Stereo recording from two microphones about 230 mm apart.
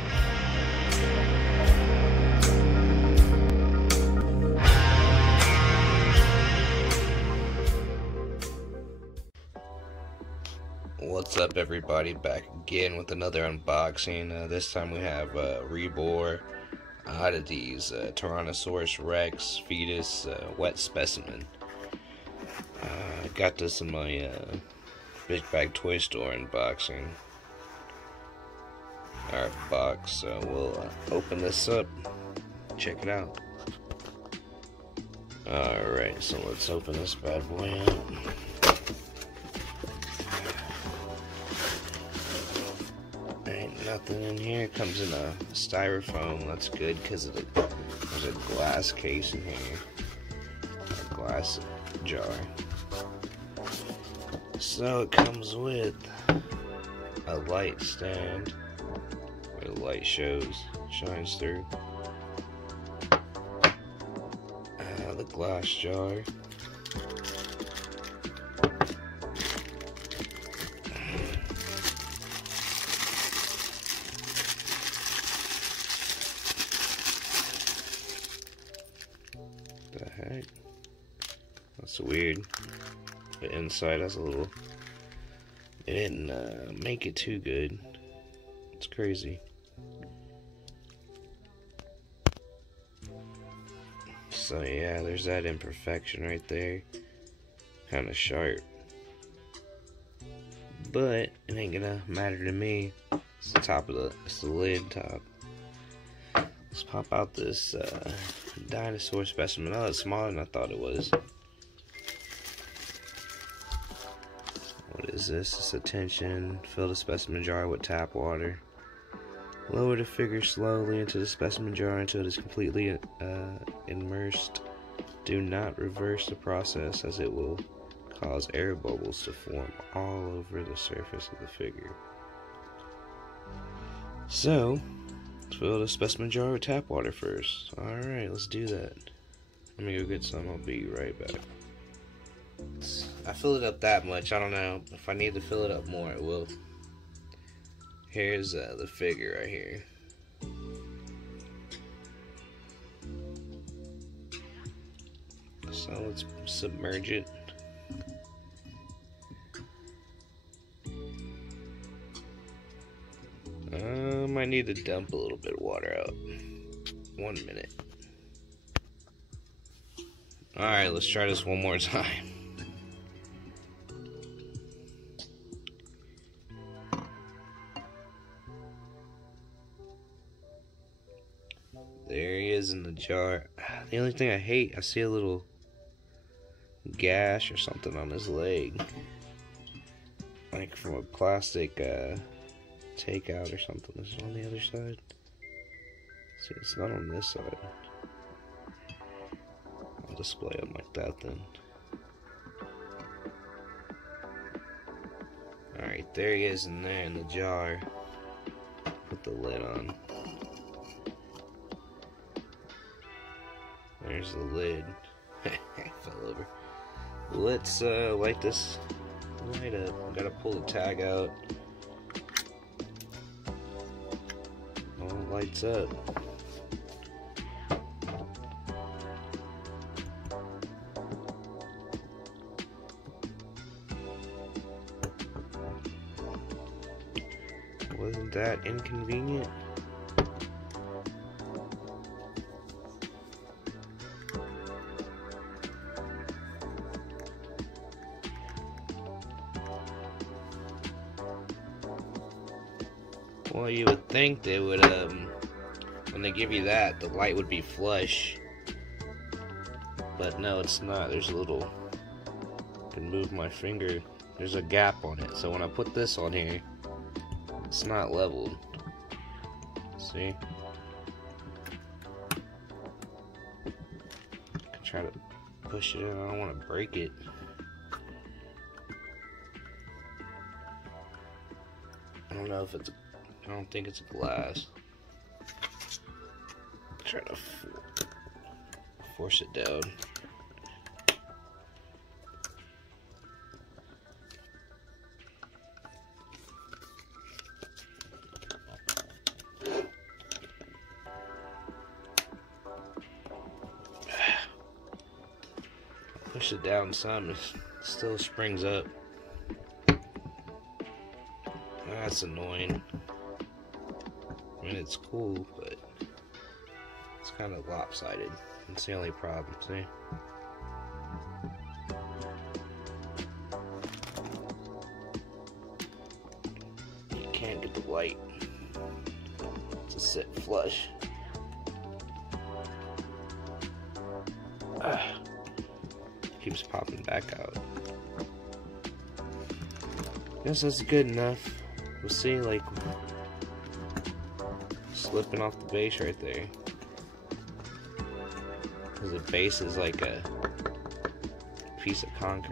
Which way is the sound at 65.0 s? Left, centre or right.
Centre.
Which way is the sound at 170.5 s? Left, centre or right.
Centre.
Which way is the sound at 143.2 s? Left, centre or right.
Centre.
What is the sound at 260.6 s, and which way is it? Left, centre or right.
Speech, centre.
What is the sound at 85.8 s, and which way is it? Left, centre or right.
Speech, centre.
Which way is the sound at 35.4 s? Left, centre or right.
Centre.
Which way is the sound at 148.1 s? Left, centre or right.
Centre.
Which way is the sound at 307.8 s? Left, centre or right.
Centre.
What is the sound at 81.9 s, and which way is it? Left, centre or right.
Typing, centre.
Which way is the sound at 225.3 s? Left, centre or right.
Centre.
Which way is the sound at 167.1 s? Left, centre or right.
Centre.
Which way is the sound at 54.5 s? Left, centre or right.
Centre.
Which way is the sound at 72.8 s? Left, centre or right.
Centre.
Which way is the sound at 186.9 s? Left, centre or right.
Centre.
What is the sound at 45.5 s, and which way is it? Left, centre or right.
Speech, centre.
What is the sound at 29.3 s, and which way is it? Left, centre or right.
Speech, centre.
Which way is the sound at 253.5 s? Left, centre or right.
Right.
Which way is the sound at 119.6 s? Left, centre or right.
Centre.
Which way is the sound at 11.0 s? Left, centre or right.
Centre.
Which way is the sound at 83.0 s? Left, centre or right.
Centre.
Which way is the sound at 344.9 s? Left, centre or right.
Centre.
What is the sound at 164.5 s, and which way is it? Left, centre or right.
Speech, centre.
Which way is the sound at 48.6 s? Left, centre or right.
Centre.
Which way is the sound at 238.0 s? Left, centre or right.
Centre.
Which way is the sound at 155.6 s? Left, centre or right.
Centre.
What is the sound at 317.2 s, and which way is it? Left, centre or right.
Speech, right.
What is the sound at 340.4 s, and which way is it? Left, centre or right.
Speech, centre.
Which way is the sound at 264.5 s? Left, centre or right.
Centre.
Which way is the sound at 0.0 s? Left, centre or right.
Centre.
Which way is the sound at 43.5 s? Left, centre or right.
Centre.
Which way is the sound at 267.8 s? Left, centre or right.
Centre.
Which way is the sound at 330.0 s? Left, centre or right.
Centre.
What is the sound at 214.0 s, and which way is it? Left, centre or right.
Speech, centre.